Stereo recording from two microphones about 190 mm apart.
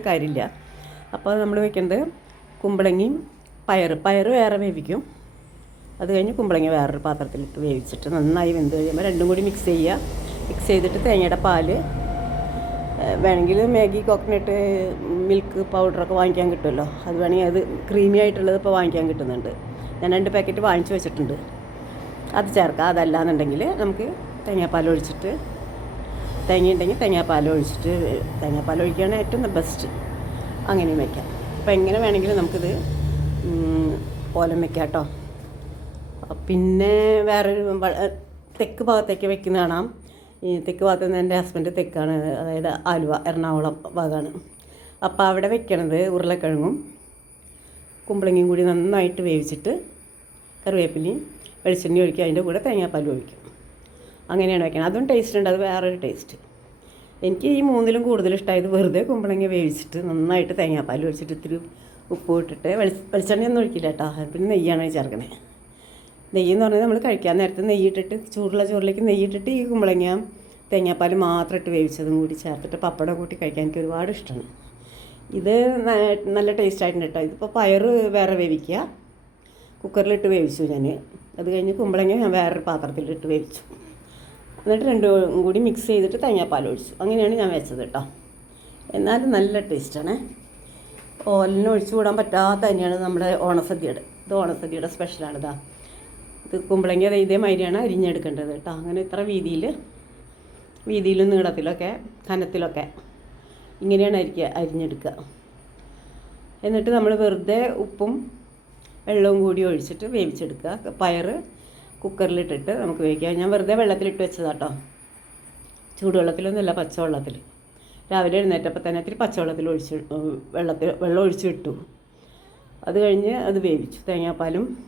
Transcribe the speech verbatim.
കാര്യമില്ല. അപ്പോൾ നമ്മൾ വെക്കുന്നത് കുമ്പളങ്ങയും പയർ പയർ വേറെ വേവിക്കും. അത് കഴിഞ്ഞ് കുമ്പളങ്ങ വേറൊരു പാത്രത്തിലിട്ട് വേവിച്ചിട്ട് നന്നായി വെന്ത് കഴിയുമ്പോൾ രണ്ടും കൂടി മിക്സ് ചെയ്യുക. മിക്സ് ചെയ്തിട്ട് തേങ്ങയുടെ പാല് വേണമെങ്കിൽ മാഗി കോക്കനട്ട് മിൽക്ക് പൗഡറൊക്കെ വാങ്ങിക്കാൻ കിട്ടുമല്ലോ, അത് വേണമെങ്കിൽ അത് ക്രീമി ആയിട്ടുള്ളത് ഇപ്പോൾ വാങ്ങിക്കാൻ കിട്ടുന്നുണ്ട്. ഞാൻ രണ്ട് പാക്കറ്റ് വാങ്ങിച്ച് വെച്ചിട്ടുണ്ട്, അത് ചേർക്കാം. അതല്ലാന്നുണ്ടെങ്കിൽ നമുക്ക് തേങ്ങാപ്പാൽ ഒഴിച്ചിട്ട് തേങ്ങ ഉണ്ടെങ്കിൽ തേങ്ങാപ്പാൽ ഒഴിച്ചിട്ട് തേങ്ങാപ്പാൽ ഒഴിക്കുകയാണ് ഏറ്റവും ബെസ്റ്റ്. അങ്ങനെയും വയ്ക്കാം. അപ്പോൾ എങ്ങനെ വേണമെങ്കിലും നമുക്കിത് ഓലം വയ്ക്കാം കേട്ടോ. പിന്നെ വേറൊരു തെക്ക് ഭാഗത്തേക്ക് വെക്കുന്ന കാണാം. ഈ തെക്ക് ഭാഗത്ത് നിന്ന് എൻ്റെ ഹസ്ബൻഡ് തെക്കാണ്, അതായത് ആലുവ എറണാകുളം ഭാഗമാണ്. അപ്പോൾ അവിടെ വെക്കണത് ഉരുളക്കിഴങ്ങും കുമ്പളങ്ങയും കൂടി നന്നായിട്ട് വേവിച്ചിട്ട് കറിവേപ്പിലയും വെളിച്ചെണ്ണ ഒഴിക്കുക, അതിൻ്റെ കൂടെ തേങ്ങാപ്പാലും ഒഴിക്കും. അങ്ങനെയാണ് വെക്കണം. അതും ടേസ്റ്റ് ഉണ്ട്, അത് വേറൊരു ടേസ്റ്റ്. എനിക്ക് ഈ മൂന്നിലും കൂടുതൽ ഇഷ്ടമായത് വെറുതെ കുമ്പളങ്ങ വേവിച്ചിട്ട് നന്നായിട്ട് തേങ്ങാപ്പാൽ ഒഴിച്ചിട്ട് ഇത്തിരി ഉപ്പ് ഇട്ടിട്ട് വെളി വെളിച്ചെണ്ണയൊന്നും ഒഴിക്കില്ല കേട്ടോ. പിന്നെ നെയ്യാണ് ചേർക്കണേ. നെയ്യെന്ന് പറഞ്ഞാൽ നമ്മൾ കഴിക്കാൻ നേരത്തെ നെയ്യിട്ടിട്ട് ചൂടുള്ള ചോറിലേക്ക് നെയ്യിട്ടിട്ട് ഈ കുമ്പളങ്ങ തേങ്ങാപ്പാൽ മാത്രം ഇട്ട് വേവിച്ചതും കൂടി ചേർത്തിട്ട് പപ്പടം കൂട്ടി കഴിക്കാൻ എനിക്ക് ഒരുപാട് ഇഷ്ടമാണ്. ഇത് നല്ല ടേസ്റ്റ് ആയിട്ടുണ്ട് കേട്ടോ. ഇതിപ്പോൾ പയർ വേറെ വേവിക്കുക, കുക്കറിലിട്ട് വേവിച്ചു ഞാൻ. അത് കഴിഞ്ഞ് കുമ്പളങ്ങ ഞാൻ വേറൊരു പാത്രത്തിലിട്ട് വേവിച്ചു. എന്നിട്ട് രണ്ടും കൂടി മിക്സ് ചെയ്തിട്ട് തേങ്ങാപ്പാൽ ഒഴിച്ചു. അങ്ങനെയാണ് ഞാൻ വെച്ചത് കേട്ടോ. എന്നാലും നല്ല ടേസ്റ്റാണ്. ഓലിന് ഒഴിച്ചു കൂടാൻ പറ്റാത്ത തന്നെയാണ് നമ്മുടെ ഓണസദ്യയുടെ. ഇത് ഓണസദ്യയുടെ സ്പെഷ്യലാണ്. ഇതാ ഇത് കുമ്പളങ്ങ ഇതേമാതിരിയാണ് അരിഞ്ഞെടുക്കേണ്ടത് കേട്ടോ. അങ്ങനെ ഇത്ര വീതിയിൽ വീതിയിലും നീളത്തിലൊക്കെ കനത്തിലൊക്കെ ഇങ്ങനെയാണ് അരിക്കുക അരിഞ്ഞെടുക്കുക. എന്നിട്ട് നമ്മൾ വെറുതെ ഉപ്പും വെള്ളവും കൂടി ഒഴിച്ചിട്ട് വേവിച്ചെടുക്കുക. പയർ കുക്കറിലിട്ടിട്ട് നമുക്ക് വേവിക്കാം. ഞാൻ വെറുതെ വെള്ളത്തിലിട്ട് വെച്ചതാട്ടോ, ചൂടുവെള്ളത്തിലൊന്നുമില്ല, പച്ചവെള്ളത്തിൽ. രാവിലെ എഴുന്നേറ്റപ്പോൾ തന്നെ ഇത്തിരി പച്ചവെള്ളത്തിൽ ഒഴിച്ച് വെള്ളത്തിൽ വെള്ളം ഒഴിച്ച് ഇട്ടു. അത് കഴിഞ്ഞ് അത് വേവിച്ചു. തേങ്ങാപ്പാലും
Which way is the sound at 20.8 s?
5° right (ahead or behind).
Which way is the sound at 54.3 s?
5° right (ahead or behind).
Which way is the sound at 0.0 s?
10° right (ahead or behind).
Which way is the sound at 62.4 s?
10° right (ahead or behind).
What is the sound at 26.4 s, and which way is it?
A woman's voice, 10° right (ahead or behind).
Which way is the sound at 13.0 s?
10° right (ahead or behind).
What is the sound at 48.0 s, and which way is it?
Speech, 10° right (ahead or behind).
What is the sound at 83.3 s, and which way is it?
Speech, 10° right (ahead or behind).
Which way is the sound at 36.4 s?
10° right (ahead or behind).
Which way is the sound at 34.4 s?
10° right (ahead or behind).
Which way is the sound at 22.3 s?
10° right (ahead or behind).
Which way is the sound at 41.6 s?
10° right (ahead or behind).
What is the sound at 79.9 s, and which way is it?
A woman's voice, 15° right (ahead or behind).